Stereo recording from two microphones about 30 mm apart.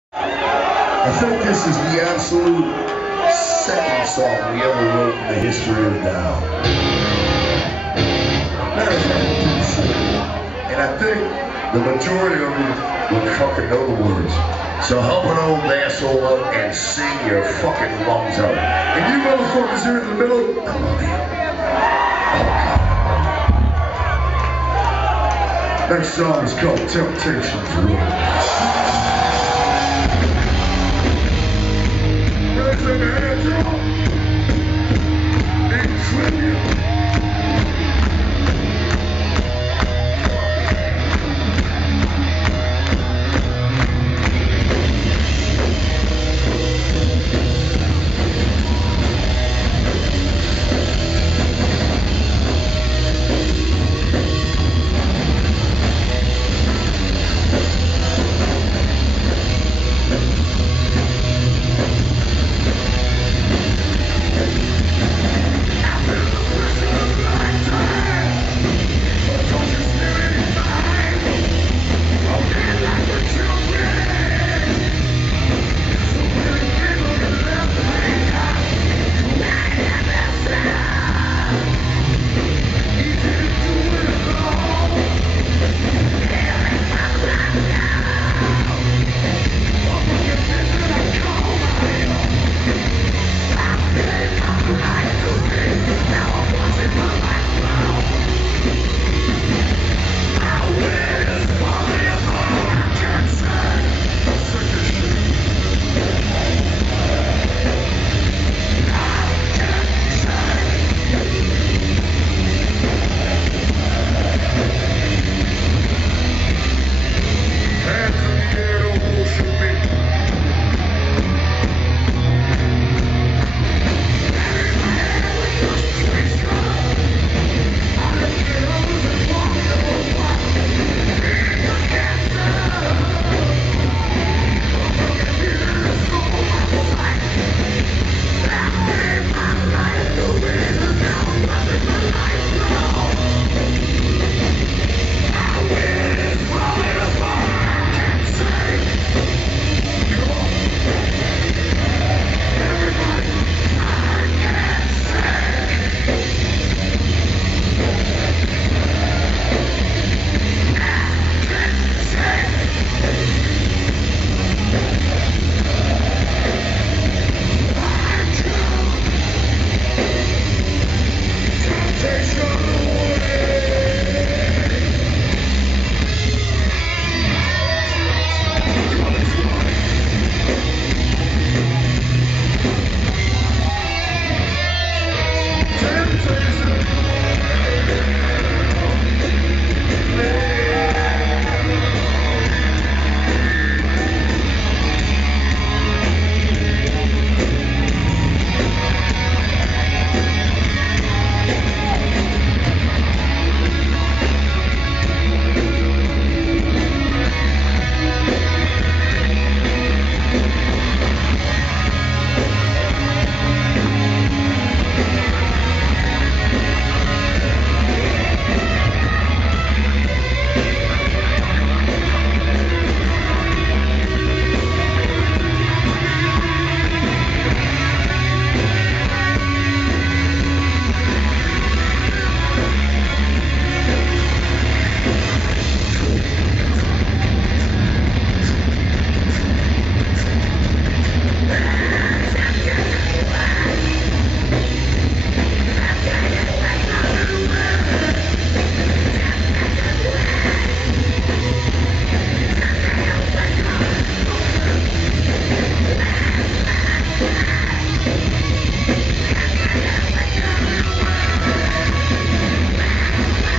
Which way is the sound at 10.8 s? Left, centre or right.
Right.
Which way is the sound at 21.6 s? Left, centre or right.
Right.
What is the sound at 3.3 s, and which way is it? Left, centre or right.
Speech, right.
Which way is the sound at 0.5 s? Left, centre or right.
Centre.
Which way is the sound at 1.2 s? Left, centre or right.
Right.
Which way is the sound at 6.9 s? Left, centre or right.
Right.